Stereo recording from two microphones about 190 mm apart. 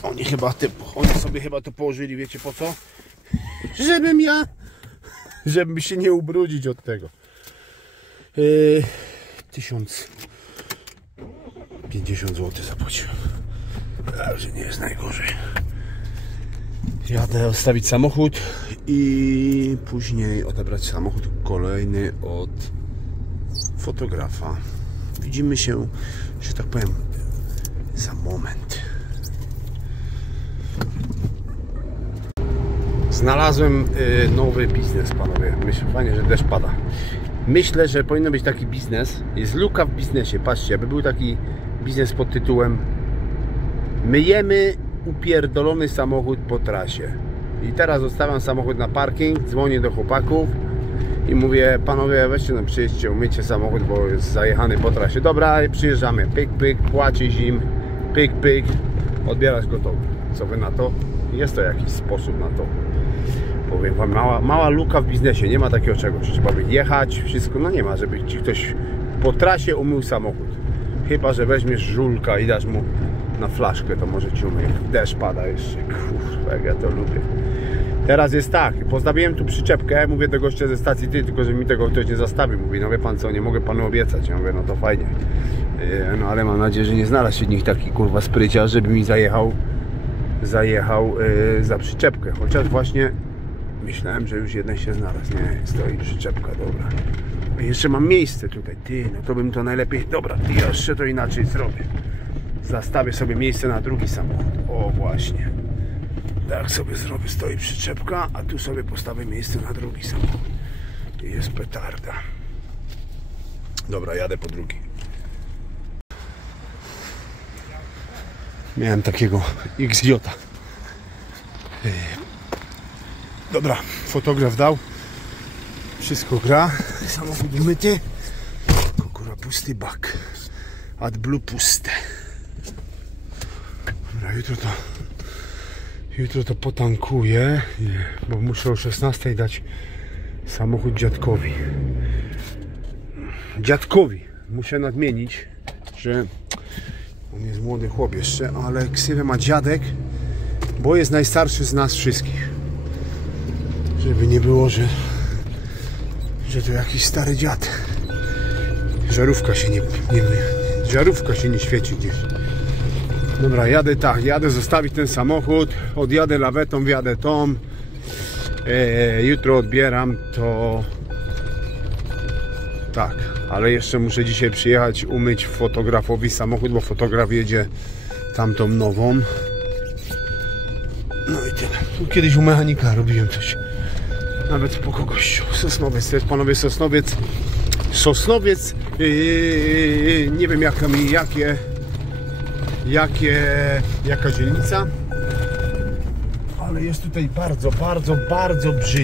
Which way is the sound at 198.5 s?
5° right (ahead or behind).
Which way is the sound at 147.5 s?
15° left (ahead or behind).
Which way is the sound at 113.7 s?
5° left (ahead or behind).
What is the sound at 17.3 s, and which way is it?
Speech, 25° left (ahead or behind).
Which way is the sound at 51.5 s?
25° left (ahead or behind).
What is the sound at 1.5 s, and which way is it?
Speech, 5° right (ahead or behind).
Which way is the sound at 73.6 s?
30° left (ahead or behind).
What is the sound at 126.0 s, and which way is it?
Speech, 15° left (ahead or behind).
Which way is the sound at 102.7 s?
10° left (ahead or behind).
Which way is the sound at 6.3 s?
25° right (ahead or behind).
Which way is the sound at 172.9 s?
10° left (ahead or behind).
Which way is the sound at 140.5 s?
15° left (ahead or behind).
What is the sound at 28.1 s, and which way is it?
Speech, 15° left (ahead or behind).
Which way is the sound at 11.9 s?
45° right (ahead or behind).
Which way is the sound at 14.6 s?
20° right (ahead or behind).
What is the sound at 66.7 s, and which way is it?
Speech, 30° left (ahead or behind).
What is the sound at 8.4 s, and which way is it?
Speech, 40° right (ahead or behind).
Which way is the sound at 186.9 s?
20° left (ahead or behind).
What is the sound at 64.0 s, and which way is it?
Speech, 30° left (ahead or behind).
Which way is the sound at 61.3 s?
25° left (ahead or behind).